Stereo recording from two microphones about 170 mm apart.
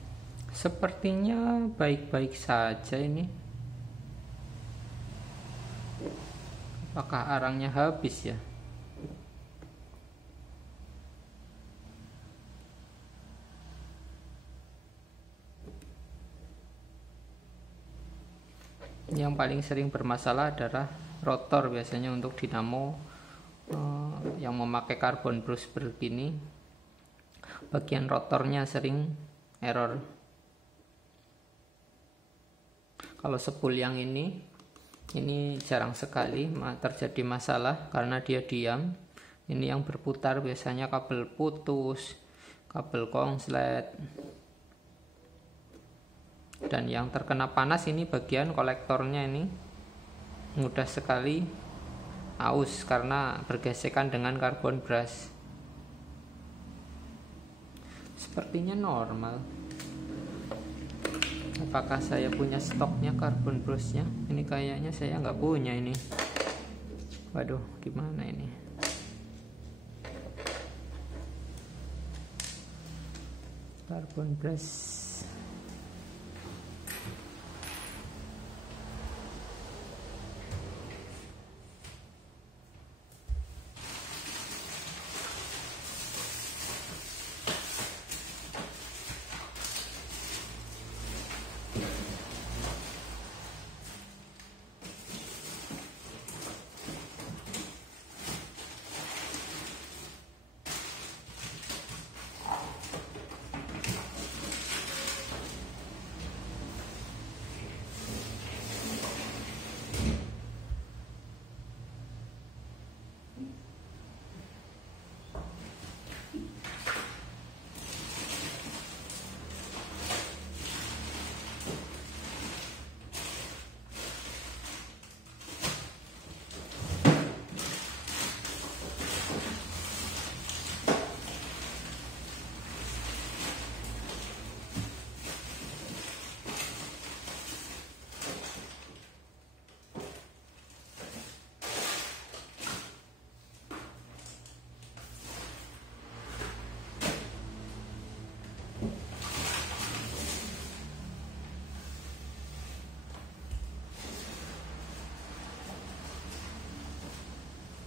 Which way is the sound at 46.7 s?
Centre (ahead or behind).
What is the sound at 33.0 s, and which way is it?
Speech, 10° right (ahead or behind).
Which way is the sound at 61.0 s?
5° left (ahead or behind).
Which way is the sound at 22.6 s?
Centre (ahead or behind).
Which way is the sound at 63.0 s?
Centre (ahead or behind).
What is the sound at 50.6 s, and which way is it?
Speech, centre (ahead or behind).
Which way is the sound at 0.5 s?
5° right (ahead or behind).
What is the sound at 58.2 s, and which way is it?
Speech, 20° right (ahead or behind).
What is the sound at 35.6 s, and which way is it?
Speech, centre (ahead or behind).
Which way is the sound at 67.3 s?
15° right (ahead or behind).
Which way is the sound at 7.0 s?
5° right (ahead or behind).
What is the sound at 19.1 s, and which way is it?
Speech, 5° right (ahead or behind).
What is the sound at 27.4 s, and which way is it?
Speech, 5° right (ahead or behind).